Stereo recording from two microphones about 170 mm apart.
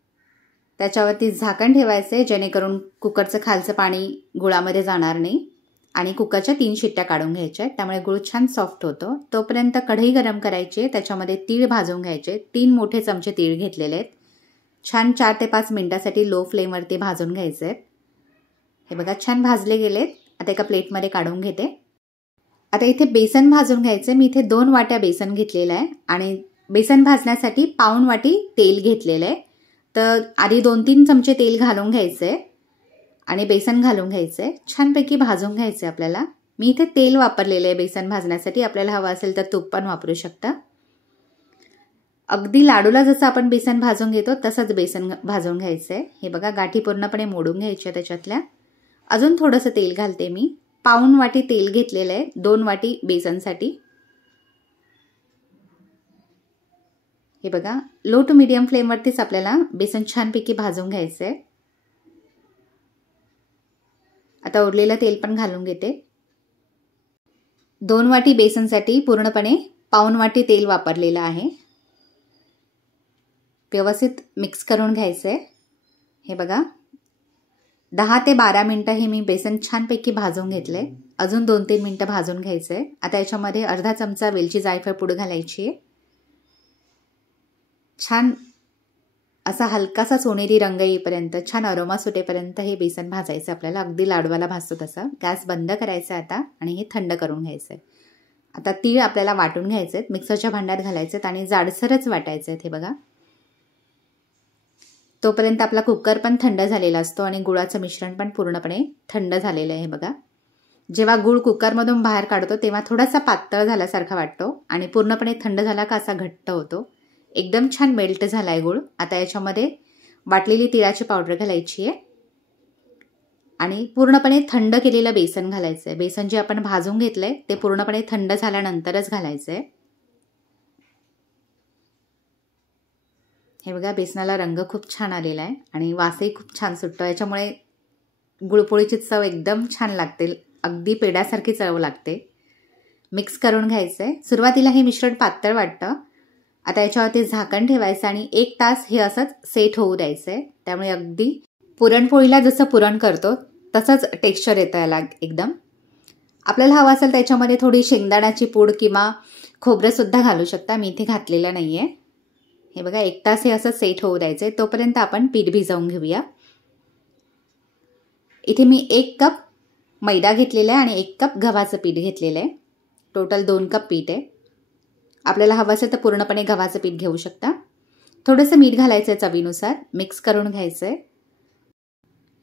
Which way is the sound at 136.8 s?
20° left (ahead or behind).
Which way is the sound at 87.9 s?
20° left (ahead or behind).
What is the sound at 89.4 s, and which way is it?
A woman's voice, 15° left (ahead or behind).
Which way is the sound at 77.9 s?
15° left (ahead or behind).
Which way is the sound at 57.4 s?
15° left (ahead or behind).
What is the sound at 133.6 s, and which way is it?
A woman's voice, 20° left (ahead or behind).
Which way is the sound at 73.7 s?
20° left (ahead or behind).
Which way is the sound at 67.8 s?
20° left (ahead or behind).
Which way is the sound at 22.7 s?
15° left (ahead or behind).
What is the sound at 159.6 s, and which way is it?
A woman's voice, 20° left (ahead or behind).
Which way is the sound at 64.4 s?
15° left (ahead or behind).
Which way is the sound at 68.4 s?
20° left (ahead or behind).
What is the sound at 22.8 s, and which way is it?
A woman's voice, 20° left (ahead or behind).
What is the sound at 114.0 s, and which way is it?
A woman's voice, 20° left (ahead or behind).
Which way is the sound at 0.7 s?
15° left (ahead or behind).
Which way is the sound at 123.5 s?
20° left (ahead or behind).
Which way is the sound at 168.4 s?
20° left (ahead or behind).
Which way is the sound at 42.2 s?
10° left (ahead or behind).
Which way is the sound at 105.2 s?
15° left (ahead or behind).